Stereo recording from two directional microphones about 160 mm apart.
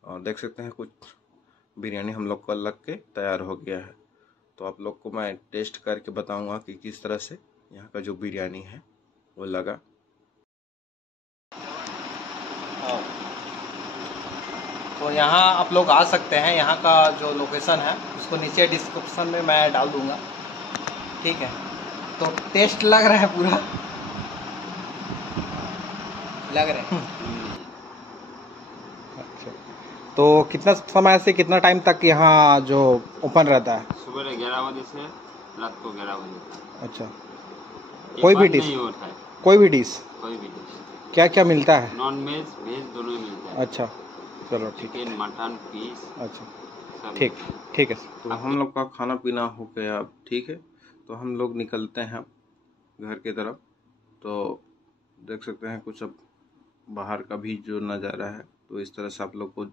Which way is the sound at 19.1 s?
15° left (ahead or behind).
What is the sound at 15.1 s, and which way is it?
Speech, 10° left (ahead or behind).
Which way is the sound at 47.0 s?
20° right (ahead or behind).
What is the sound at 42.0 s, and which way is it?
Speech, 10° right (ahead or behind).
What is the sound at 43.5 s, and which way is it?
Speech, 25° right (ahead or behind).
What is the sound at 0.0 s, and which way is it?
Speech, 15° left (ahead or behind).